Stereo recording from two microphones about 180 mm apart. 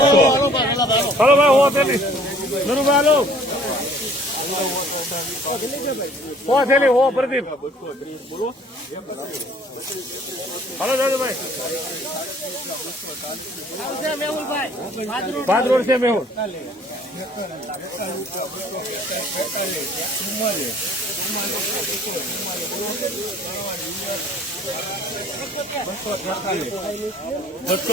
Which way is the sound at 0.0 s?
20° left (ahead or behind).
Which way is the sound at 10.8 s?
10° right (ahead or behind).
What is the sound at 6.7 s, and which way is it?
A man's voice, 10° right (ahead or behind).